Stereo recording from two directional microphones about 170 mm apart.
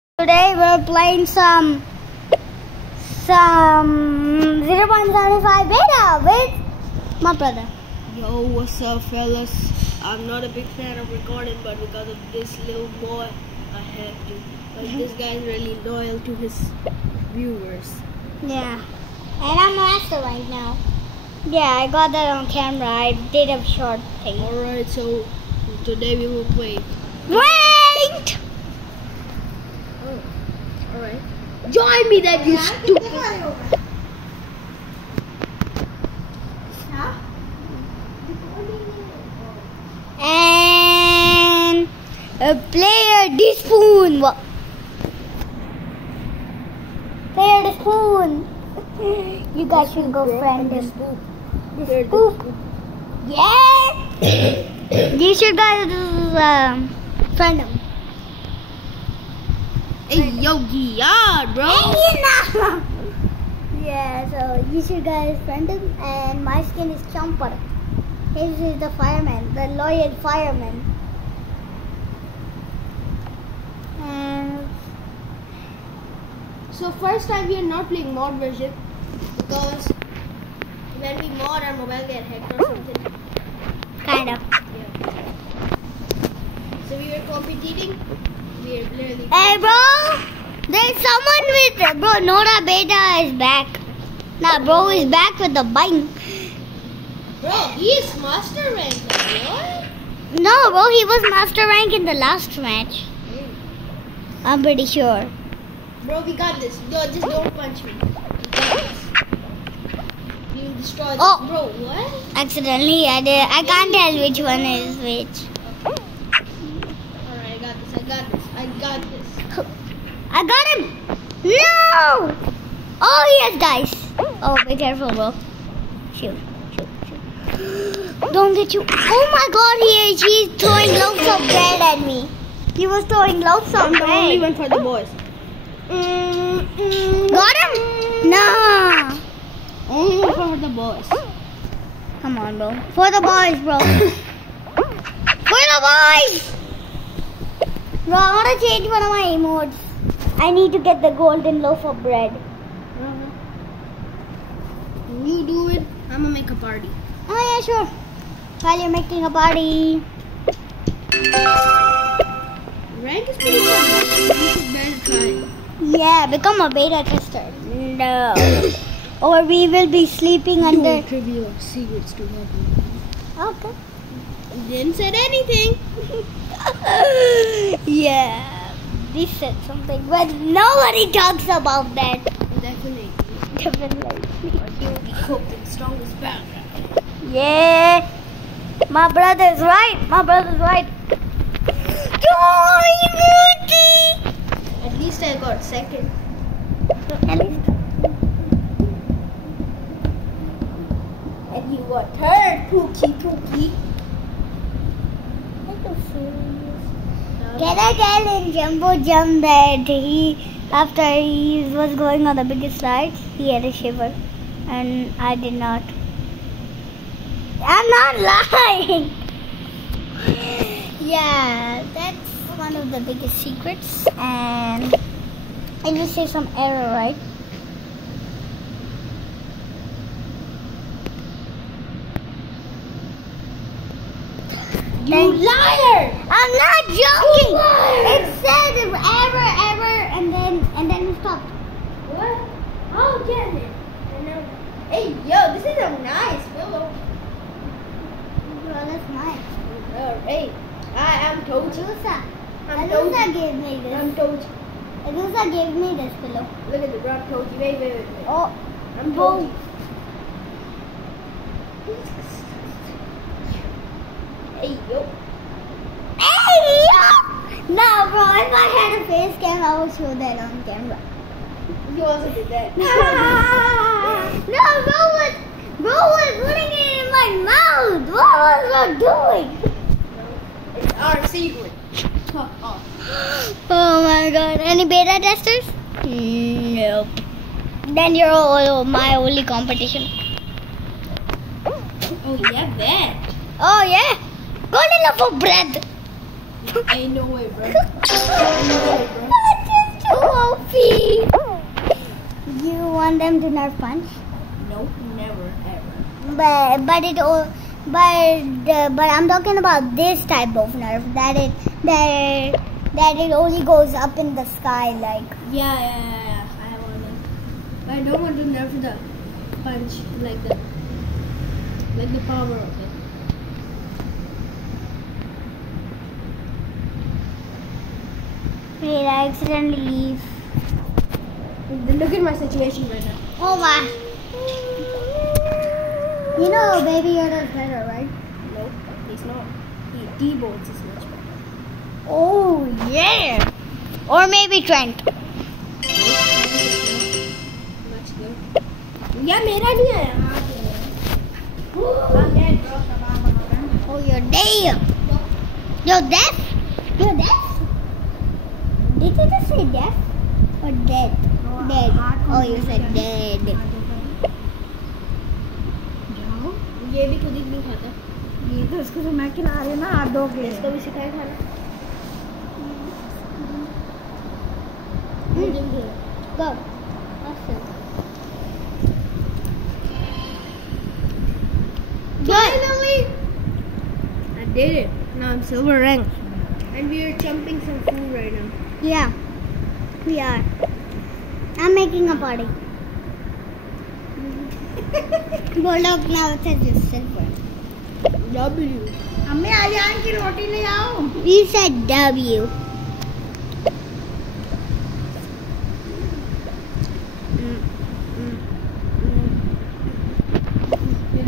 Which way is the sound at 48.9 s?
20° right (ahead or behind).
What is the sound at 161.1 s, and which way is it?
Music, 10° left (ahead or behind).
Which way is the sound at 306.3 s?
15° left (ahead or behind).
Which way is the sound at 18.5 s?
5° right (ahead or behind).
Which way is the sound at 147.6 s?
10° left (ahead or behind).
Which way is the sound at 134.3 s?
10° left (ahead or behind).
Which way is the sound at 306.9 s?
5° right (ahead or behind).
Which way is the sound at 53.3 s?
25° right (ahead or behind).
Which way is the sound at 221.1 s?
30° left (ahead or behind).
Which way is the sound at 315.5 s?
35° left (ahead or behind).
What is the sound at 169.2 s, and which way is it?
A child's voice, 15° right (ahead or behind).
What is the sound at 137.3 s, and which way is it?
Music, 10° left (ahead or behind).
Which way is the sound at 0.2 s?
10° left (ahead or behind).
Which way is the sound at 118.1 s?
20° right (ahead or behind).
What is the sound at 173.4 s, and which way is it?
A child's voice, 15° right (ahead or behind).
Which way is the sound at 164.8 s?
80° left.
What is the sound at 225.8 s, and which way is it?
A child's voice, 25° right (ahead or behind).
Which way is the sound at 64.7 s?
15° right (ahead or behind).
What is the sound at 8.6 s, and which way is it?
Speech, 45° left (ahead or behind).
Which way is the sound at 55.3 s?
10° left (ahead or behind).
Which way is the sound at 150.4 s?
40° right (ahead or behind).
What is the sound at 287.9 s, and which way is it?
A woman's voice, 5° left (ahead or behind).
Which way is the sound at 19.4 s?
20° right (ahead or behind).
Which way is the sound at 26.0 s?
45° left (ahead or behind).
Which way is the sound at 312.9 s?
20° right (ahead or behind).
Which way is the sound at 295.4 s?
5° left (ahead or behind).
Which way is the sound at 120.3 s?
10° left (ahead or behind).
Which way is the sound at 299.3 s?
Centre (ahead or behind).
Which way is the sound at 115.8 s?
10° left (ahead or behind).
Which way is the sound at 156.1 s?
90° left.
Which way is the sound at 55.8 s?
Centre (ahead or behind).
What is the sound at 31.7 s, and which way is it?
A woman's voice, 55° left (ahead or behind).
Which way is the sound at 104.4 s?
25° right (ahead or behind).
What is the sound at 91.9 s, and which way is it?
A woman's voice, 15° left (ahead or behind).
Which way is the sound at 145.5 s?
5° right (ahead or behind).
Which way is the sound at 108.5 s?
10° left (ahead or behind).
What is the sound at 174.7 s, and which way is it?
A woman's voice, 65° left (ahead or behind).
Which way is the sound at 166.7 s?
25° left (ahead or behind).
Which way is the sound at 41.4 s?
10° left (ahead or behind).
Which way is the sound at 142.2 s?
20° left (ahead or behind).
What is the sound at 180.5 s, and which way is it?
A woman's voice, 5° right (ahead or behind).